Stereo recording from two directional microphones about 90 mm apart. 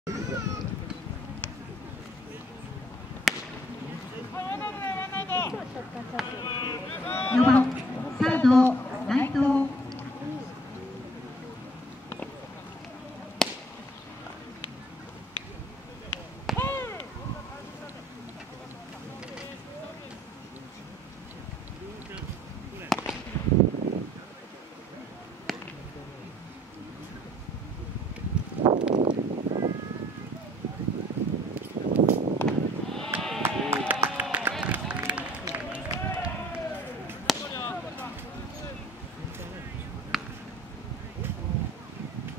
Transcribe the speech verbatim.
よばんサード内藤。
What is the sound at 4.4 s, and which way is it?
Vehicle, 25° left (ahead or behind).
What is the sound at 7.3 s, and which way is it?
A man's voice, 10° left (ahead or behind).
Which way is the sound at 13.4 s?
5° left (ahead or behind).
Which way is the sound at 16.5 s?
25° left (ahead or behind).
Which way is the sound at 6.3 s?
55° left (ahead or behind).